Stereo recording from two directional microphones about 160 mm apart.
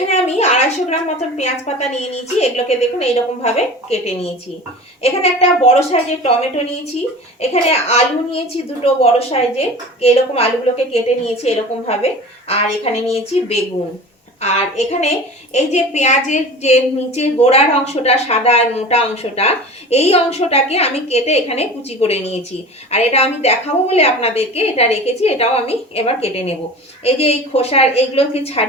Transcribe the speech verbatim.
এখানে আমি আড়াইশো গ্রাম মতন পেঁয়াজ পাতা নিয়ে নিয়েছি, এগুলোকে দেখুন এইরকম ভাবে কেটে নিয়েছি। এখানে একটা বড় সাইজের টমেটো নিয়েছি, এখানে আলু নিয়েছি দুটো বড় সাইজের, এরকম আলুগুলোকে কেটে নিয়েছি এরকম ভাবে, আর এখানে নিয়েছি বেগুন। আর এখানে এই যে পেঁয়াজের যে নিচের গোড়ার অংশটা সাদা আর মোটা অংশটা, এই অংশটাকে আমি কেটে এখানে কুচি করে নিয়েছি। আর এটা আমি দেখাবো বলে আপনাদেরকে এটা রেখেছি, এটাও আমি এবার কেটে নেব। এই যে এই খোসার এইগুলোকে ছাড়িয়ে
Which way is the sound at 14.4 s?
45° left (ahead or behind).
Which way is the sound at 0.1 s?
40° left (ahead or behind).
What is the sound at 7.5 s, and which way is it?
A woman's voice, 40° left (ahead or behind).